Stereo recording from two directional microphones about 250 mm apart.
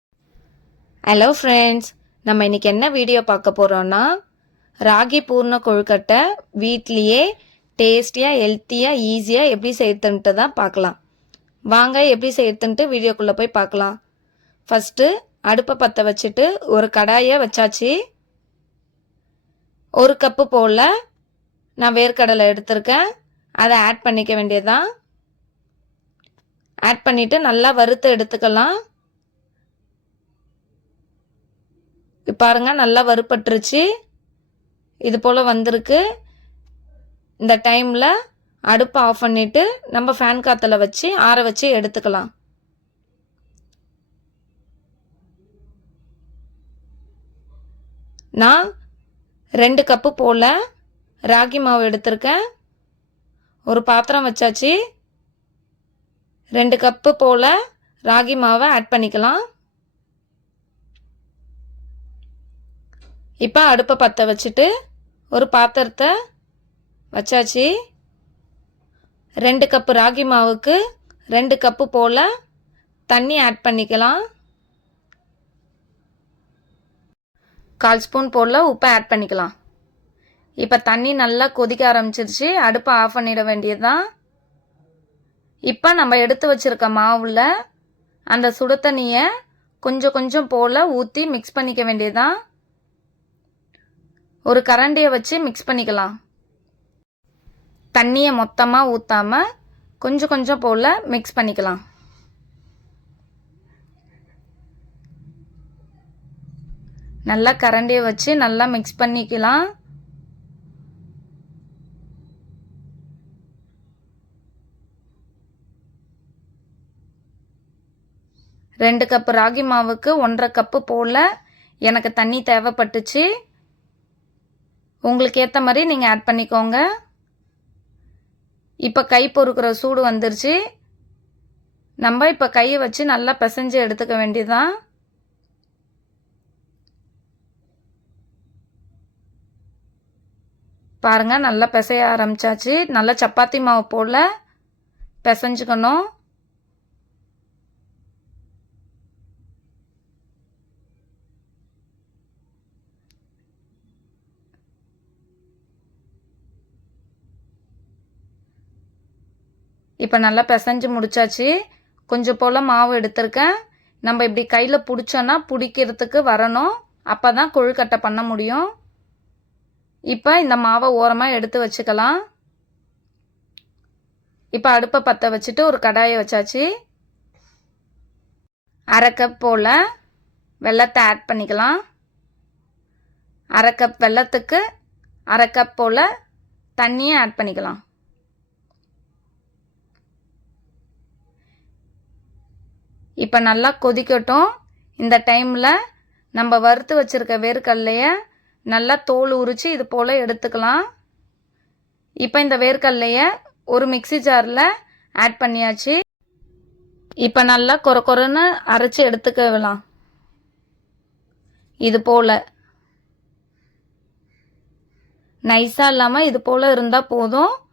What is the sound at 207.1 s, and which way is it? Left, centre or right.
A woman's voice, centre.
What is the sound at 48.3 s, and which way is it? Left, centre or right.
Speech, left.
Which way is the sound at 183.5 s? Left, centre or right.
Centre.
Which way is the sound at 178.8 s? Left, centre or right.
Centre.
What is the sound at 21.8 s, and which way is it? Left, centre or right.
A woman's voice, left.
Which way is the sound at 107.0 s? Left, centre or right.
Centre.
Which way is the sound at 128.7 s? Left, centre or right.
Centre.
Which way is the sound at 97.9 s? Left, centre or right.
Centre.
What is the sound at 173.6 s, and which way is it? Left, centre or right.
Squish, centre.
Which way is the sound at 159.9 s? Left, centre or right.
Centre.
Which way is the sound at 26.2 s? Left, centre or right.
Left.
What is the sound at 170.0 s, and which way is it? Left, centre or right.
A woman's voice, centre.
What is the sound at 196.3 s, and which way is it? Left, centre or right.
A woman's voice, centre.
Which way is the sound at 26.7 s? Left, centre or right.
Left.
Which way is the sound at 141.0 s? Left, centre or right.
Centre.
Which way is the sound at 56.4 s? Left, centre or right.
Left.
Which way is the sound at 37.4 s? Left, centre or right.
Left.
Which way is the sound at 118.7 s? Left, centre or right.
Centre.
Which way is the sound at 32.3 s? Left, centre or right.
Left.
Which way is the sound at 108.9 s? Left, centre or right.
Centre.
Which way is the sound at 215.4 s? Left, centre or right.
Centre.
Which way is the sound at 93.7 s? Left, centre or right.
Centre.